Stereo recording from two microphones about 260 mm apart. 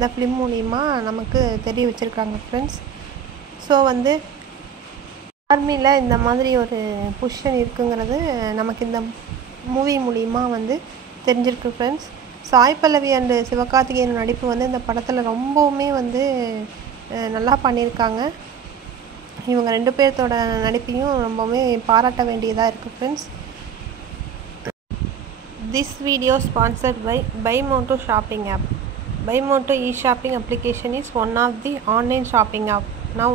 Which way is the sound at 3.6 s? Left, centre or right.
Centre.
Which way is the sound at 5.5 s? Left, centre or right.
Centre.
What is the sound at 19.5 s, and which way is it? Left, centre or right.
A woman's voice, centre.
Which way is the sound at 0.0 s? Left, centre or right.
Centre.